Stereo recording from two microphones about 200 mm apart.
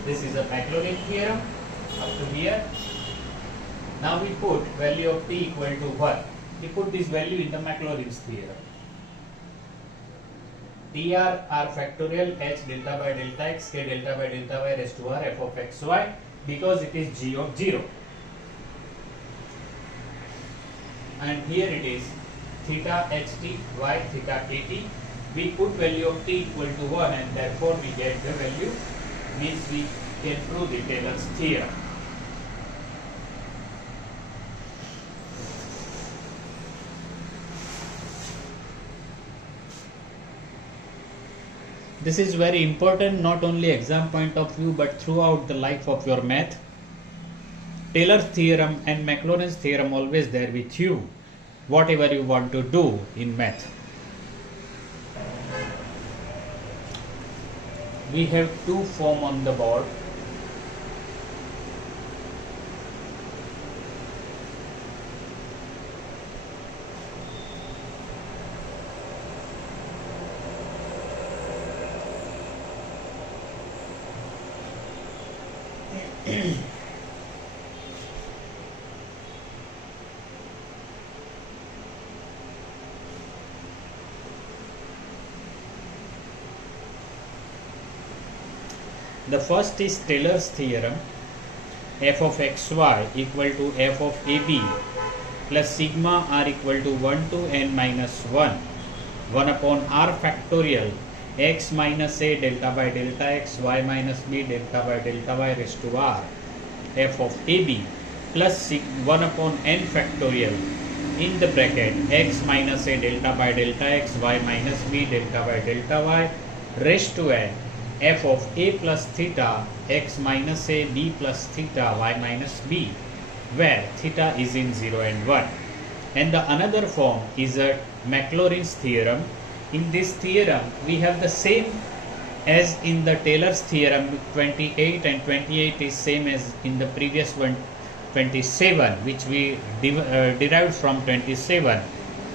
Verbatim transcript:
This is a Maclaurin theorem up to here. Now we put value of t equal to one. We put this value in the Maclaurin's theorem. Tr r factorial h delta by delta x k delta by delta y raised to r f of x y, because it is g of zero. And here it is theta ht y theta kt. We put value of t equal to one, and therefore we get the value, means we can prove the Taylor's theorem. This is very important, not only exam point of view but throughout the life of your math. Taylor's theorem and Maclaurin's theorem always there with you, whatever you want to do in math. We have two form on the board. The first is Taylor's theorem, f of xy equal to f of ab plus sigma r equal to one to n minus one, one upon r factorial x minus a delta by delta x, y minus b delta by delta y raised to r f of ab plus one upon n factorial in the bracket x minus a delta by delta x, y minus b delta by delta y raised to n f of a plus theta x minus a b plus theta y minus b, where theta is in zero and one. And the another form is a Maclaurin's theorem. In this theorem we have the same as in the Taylor's theorem, twenty-eight, and twenty-eight is same as in the previous one, twenty-seven, which we de uh, derived from twenty-seven.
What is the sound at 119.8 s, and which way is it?
Speech, 40° right (ahead or behind).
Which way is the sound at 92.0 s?
35° right (ahead or behind).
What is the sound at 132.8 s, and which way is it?
Speech, 40° right (ahead or behind).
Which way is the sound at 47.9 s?
35° right (ahead or behind).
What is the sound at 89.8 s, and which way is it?
Speech, 40° right (ahead or behind).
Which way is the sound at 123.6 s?
40° right (ahead or behind).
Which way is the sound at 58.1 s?
20° right (ahead or behind).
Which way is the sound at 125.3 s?
40° right (ahead or behind).